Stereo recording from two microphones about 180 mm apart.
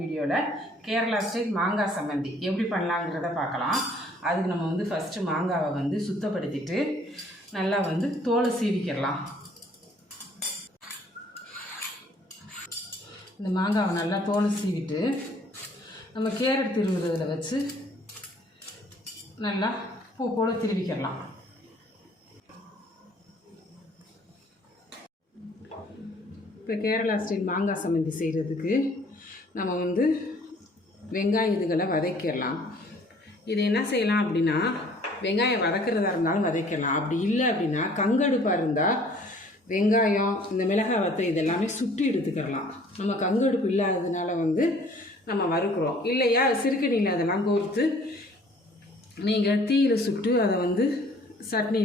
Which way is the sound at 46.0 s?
60° left (ahead or behind).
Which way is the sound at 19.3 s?
25° left (ahead or behind).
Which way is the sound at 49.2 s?
65° left (ahead or behind).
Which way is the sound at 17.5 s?
25° left (ahead or behind).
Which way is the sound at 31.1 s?
50° left (ahead or behind).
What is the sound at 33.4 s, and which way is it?
Speech, 70° left (ahead or behind).